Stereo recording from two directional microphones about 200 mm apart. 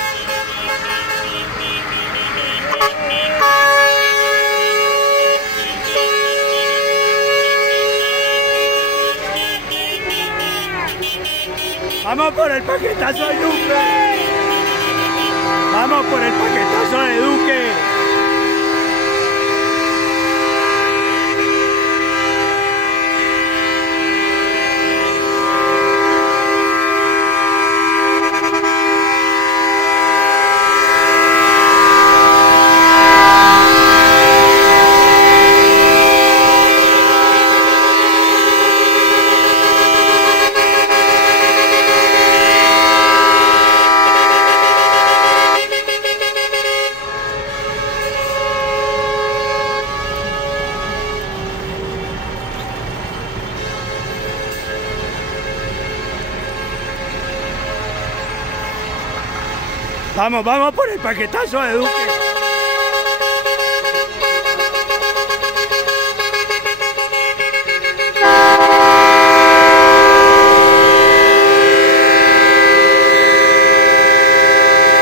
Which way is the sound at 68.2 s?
10° right (ahead or behind).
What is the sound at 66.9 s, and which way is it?
Vehicle, 35° left (ahead or behind).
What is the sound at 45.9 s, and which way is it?
Vehicle horn, 40° left (ahead or behind).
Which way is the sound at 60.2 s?
5° right (ahead or behind).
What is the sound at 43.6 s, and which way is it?
Vehicle, 20° left (ahead or behind).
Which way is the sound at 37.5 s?
25° right (ahead or behind).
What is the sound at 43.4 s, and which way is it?
Vehicle, 30° left (ahead or behind).